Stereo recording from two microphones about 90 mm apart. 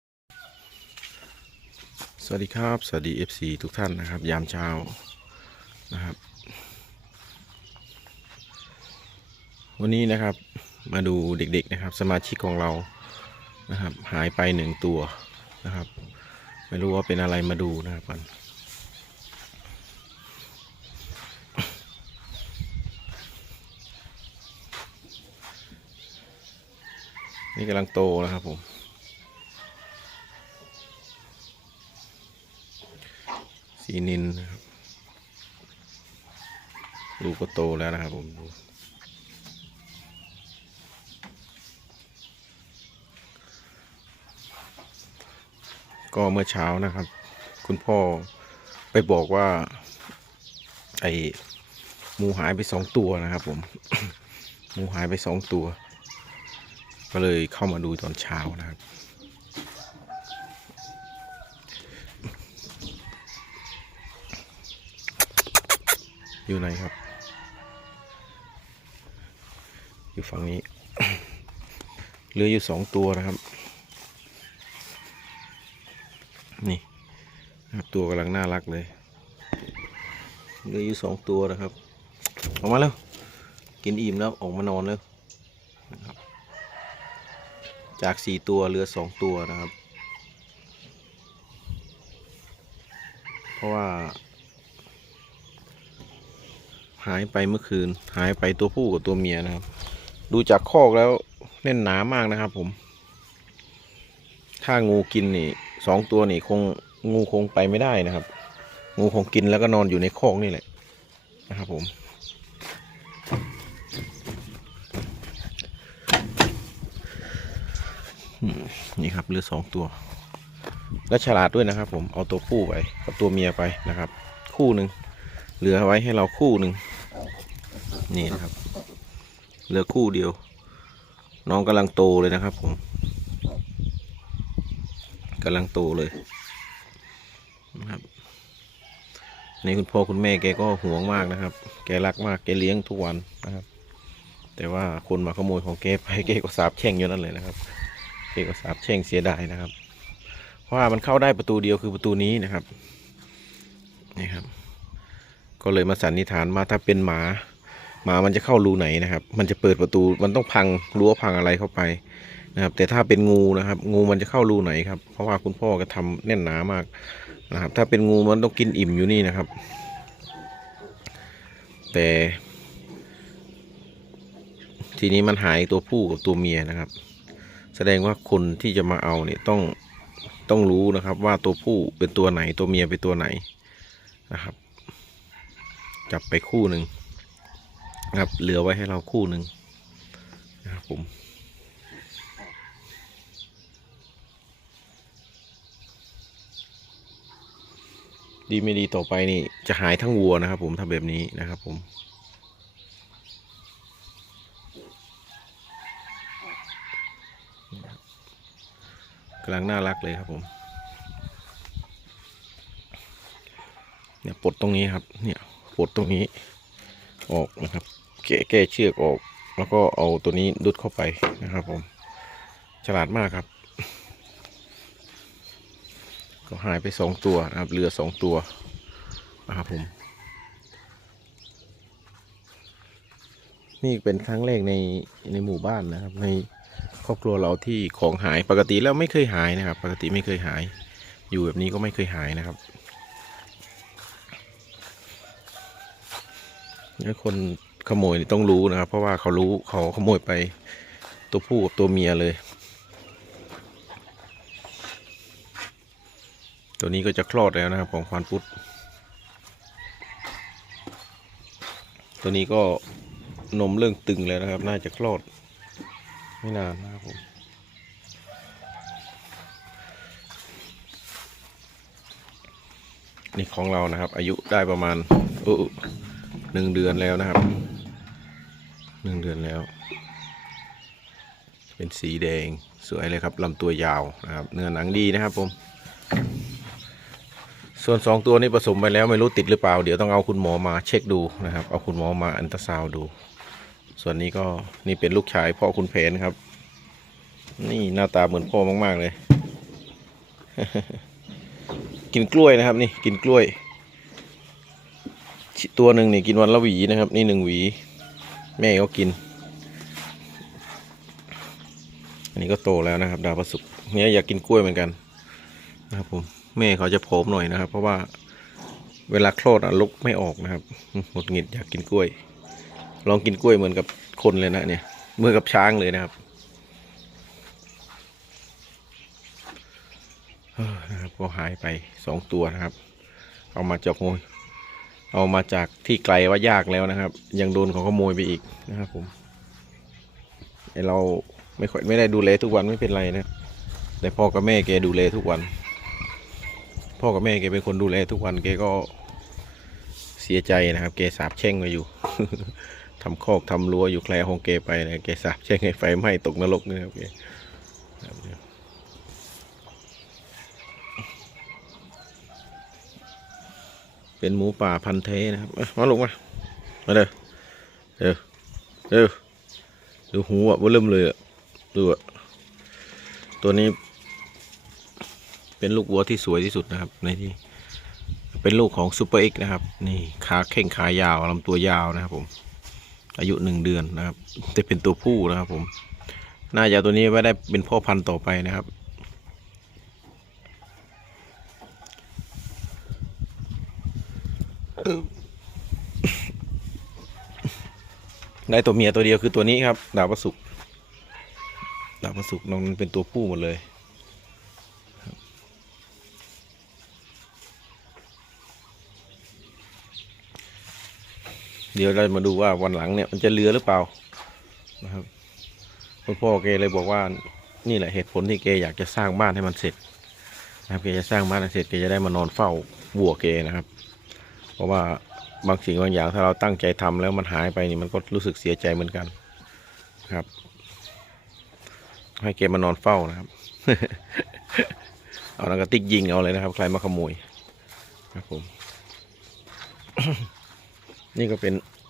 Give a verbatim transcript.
สวัสดีครับสวัสดี เอฟ ซี ทุกท่านนะครับยามเช้านะครับวันนี้นะครับมาดูเด็กๆนะครับสมาชิกของเรานะครับหายไปหนึ่งตัวนะครับไม่รู้ว่าเป็นอะไรมาดูนะครับกันนี่กำลังโตนะครับผมสีนินนะครับลูกก็โตแล้วนะครับผมก็เมื่อเช้านะครับคุณพ่อไปบอกว่าไอ้หมูหายไปสองตัวนะครับผมหมูหายไปสองตัวก็เลยเข้ามาดูตอนเช้านะครับอยู่ไหนครับอยู่ฝั่งนี้เหลืออยู่สองตัวนะครับนี่นะครับตัวกำลังน่ารักเลยเหลืออยู่สองตัวนะครับออกมาแล้วกินอิ่มแล้วออกมานอนแล้วนะครับจากสี่ตัวเหลือสองตัวนะครับเพราะว่าหายไปเมื่อคืนหายไปตัวผู้กับตัวเมียนะครับดูจากคอกแล้วแน่นหนามากนะครับผมถ้างูกินนี่สองตัวนี่คงงูคงไปไม่ได้นะครับงูคงกินแล้วก็นอนอยู่ในคอกนี่แหละนะครับผมนี่ครับเหลือสองตัวและฉลาดด้วยนะครับผมเอาตัวผู้ไปกับตัวเมียไปนะครับคู่หนึ่งเหลือไว้ให้เราคู่หนึ่งนี่นะครับเหลือคู่เดียวน้องกำลังโตเลยนะครับผมกำลังโตเลยนะครับในคุณพ่อคุณแม่แกก็ห่วงมากนะครับแกรักมากแกเลี้ยงทุกวันนะครับแต่ว่าคนมาขโมยของแกไปแกก็สาบแช่งอยู่นั่นเลยนะครับแกก็สาบแช่งเสียดายนะครับเพราะว่ามันเข้าได้ประตูเดียวคือประตูนี้นะครับนี่ครับก็เลยมาสันนิษฐานว่าถ้าเป็นหมาหมามันจะเข้ารูไหนนะครับมันจะเปิดประตูมันต้องพังรั้วพังอะไรเข้าไปนะครับแต่ถ้าเป็นงูนะครับงูมันจะเข้ารูไหนครับเพราะว่าคุณพ่อก็ทำแน่นหนามากนะครับถ้าเป็นงูมันต้องกินอิ่มอยู่นี่นะครับแต่ทีนี้มันหายตัวผู้กับตัวเมียนะครับแสดงว่าคนที่จะมาเอาเนี่ยต้องต้องรู้นะครับว่าตัวผู้เป็นตัวไหนตัวเมียเป็นตัวไหนนะครับจับไปคู่หนึ่งนะครับเหลือไว้ให้เราคู่หนึ่งนะครับผมดีไม่ดีต่อไปนี่จะหายทั้งวัวนะครับผมทำแบบนี้นะครับผมกำลังน่ารักเลยครับผมเนี่ยปลดตรงนี้ครับเนี่ยปลดตรงนี้ออกนะครับแก้แก้เชือกออกแล้วก็เอาตัวนี้ดุดเข้าไปนะครับผมฉลาดมากครับก็หายไปสองตัวนะครับเหลือสองตัวนะครับผม นี่เป็นครั้งแรกในในหมู่บ้านนะครับในครอบครัวเราที่ของหายปกติแล้วไม่เคยหายนะครับปกติไม่เคยหายอยู่แบบนี้ก็ไม่เคยหายนะครับแล้วคนขโมยต้องรู้นะครับเพราะว่าเขารู้เขาขโมยไปตัวผู้กับตัวเมียเลยตัวนี้ก็จะคลอดแล้วนะครับของควานพุทธตัวนี้ก็นมเรื่องตึงแล้วนะครับน่าจะคลอดไม่นานนะครับผมนี่ของเรานะครับอายุได้ประมาณโอ้หนึ่งเดือนแล้วนะครับหนึ่งเดือนแล้วเป็นสีแดงสวยเลยครับลำตัวยาวนะครับเนื้อหนังดีนะครับผมส่วนสองตัวนี้ผสมไปแล้วไม่รู้ติดหรือเปล่าเดี๋ยวต้องเอาคุณหมอมาเช็คดูนะครับเอาคุณหมอมาอัลตราซาวด์ดูส่วนนี้ก็นี่เป็นลูกชายพ่อคุณเพนครับนี่หน้าตาเหมือนพ่อมากๆเลย กินกล้วยนะครับนี่กินกล้วยตัวหนึ่งนี่กินวันละหวีนะครับนี่หนึ่งหวีแม่ก็กินอันนี้ก็โตแล้วนะครับดาวพระศุกร์เนี่ยอยากกินกล้วยเหมือนกันนะครับผมแม่เขาจะผอมหน่อยนะครับเพราะว่าเวลาคลอดอ่ะลุกไม่ออกนะครับหงุดหงิดอยากกินกล้วยลองกินกล้วยเหมือนกับคนเลยนะเนี่ยเหมือนกับช้างเลยนะครับนะครับก็หายไปสองตัวนะครับเอามาจากโอยเอามาจากที่ไกลว่ายากแล้วนะครับยังโดนเขาขโมยไปอีกนะครับผมไอเราไม่ค่อยไม่ได้ดูแลทุกวันไม่เป็นไรนะแต่พ่อกับแม่แกดูแลทุกวันพ่อกับแม่แกเป็นคนดูแลทุกวันแกก็เสียใจนะครับแกสาบแช่งมาอยู่ ทำคอกทำรั้วอยู่แคลของแกไปนะแกสาบแช่งให้ไฟไหม้ตกนรกนี่ครับแกเป็นหมูป่าพันธุ์แท้นะครับมาลงมามาเด้อเด้อเด้อดูหูอ่ะว่าเริ่มเลยอ่ะดูอ่ะตัวนี้เป็นลูกวัวที่สวยที่สุดนะครับในที่เป็นลูกของซูเปอร์เอ็กนะครับนี่ขาแข้งขายาวลำตัวยาวนะครับผมอายุหนึ่งเดือนนะครับจะเป็นตัวผู้นะครับผมน่าจะตัวนี้ไว้ได้เป็นพ่อพันธุ์ต่อไปนะครับได้ตัวเมียตัวเดียวคือตัวนี้ครับดาวพระศุกร์ดาวพระศุกร์น้องเป็นตัวผู้หมดเลยเดี๋ยวเรามาดูว่าวันหลังเนี่ยมันจะเหลือหรือเปล่านะครับคุณพ่อแกเลยบอกว่านี่แหละเหตุผลที่แกอยากจะสร้างบ้านให้มันเสร็จนะครับแกจะสร้างบ้านให้เสร็จแกจะได้มานอนเฝ้าวัวแกนะครับเพราะว่าบางสิ่งบางอย่างถ้าเราตั้งใจทำแล้วมันหายไปนี่มันก็รู้สึกเสียใจเหมือนกันครับให้แกมานอนเฝ้านะครับ เอาหนังกระติกยิงเอาเลยนะครับใครมาขโมยครับผม นี่ก็เป็น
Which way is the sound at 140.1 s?
15° left (ahead or behind).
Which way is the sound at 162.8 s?
25° left (ahead or behind).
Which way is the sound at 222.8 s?
15° left (ahead or behind).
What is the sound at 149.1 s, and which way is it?
Speech, 5° left (ahead or behind).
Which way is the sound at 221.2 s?
25° left (ahead or behind).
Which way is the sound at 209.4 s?
5° left (ahead or behind).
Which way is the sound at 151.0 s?
15° left (ahead or behind).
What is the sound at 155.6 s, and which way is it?
Speech, 5° left (ahead or behind).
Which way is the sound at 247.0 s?
35° left (ahead or behind).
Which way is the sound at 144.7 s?
5° left (ahead or behind).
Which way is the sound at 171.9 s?
20° left (ahead or behind).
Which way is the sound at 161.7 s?
30° left (ahead or behind).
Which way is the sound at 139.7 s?
25° left (ahead or behind).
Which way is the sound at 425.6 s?
10° left (ahead or behind).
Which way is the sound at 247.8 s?
50° left (ahead or behind).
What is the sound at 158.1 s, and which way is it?
Speech, 50° left (ahead or behind).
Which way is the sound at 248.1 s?
30° left (ahead or behind).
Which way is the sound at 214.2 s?
15° left (ahead or behind).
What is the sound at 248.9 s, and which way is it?
Speech, 10° left (ahead or behind).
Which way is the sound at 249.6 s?
5° right (ahead or behind).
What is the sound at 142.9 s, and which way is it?
Speech, 20° left (ahead or behind).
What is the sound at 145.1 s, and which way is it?
Speech, 20° left (ahead or behind).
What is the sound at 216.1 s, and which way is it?
Speech, 60° left (ahead or behind).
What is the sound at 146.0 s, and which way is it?
Speech, 30° left (ahead or behind).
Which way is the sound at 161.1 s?
30° left (ahead or behind).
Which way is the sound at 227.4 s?
35° left (ahead or behind).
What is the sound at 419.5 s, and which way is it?
Speech, 15° left (ahead or behind).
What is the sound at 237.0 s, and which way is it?
Speech, 30° right (ahead or behind).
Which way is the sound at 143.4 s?
5° left (ahead or behind).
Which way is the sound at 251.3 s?
60° left (ahead or behind).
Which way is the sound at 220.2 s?
50° left (ahead or behind).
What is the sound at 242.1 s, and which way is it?
Speech, 5° left (ahead or behind).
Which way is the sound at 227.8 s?
45° left (ahead or behind).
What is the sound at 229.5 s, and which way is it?
Speech, 20° right (ahead or behind).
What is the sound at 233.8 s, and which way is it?
Speech, 30° right (ahead or behind).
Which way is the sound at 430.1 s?
15° left (ahead or behind).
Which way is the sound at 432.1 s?
15° left (ahead or behind).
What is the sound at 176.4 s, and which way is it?
Speech, 30° left (ahead or behind).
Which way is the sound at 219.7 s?
25° left (ahead or behind).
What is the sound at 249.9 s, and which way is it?
Speech, 40° left (ahead or behind).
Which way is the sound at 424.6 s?
20° right (ahead or behind).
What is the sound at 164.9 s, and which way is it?
Speech, 5° left (ahead or behind).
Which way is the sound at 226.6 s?
40° left (ahead or behind).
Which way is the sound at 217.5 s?
85° left.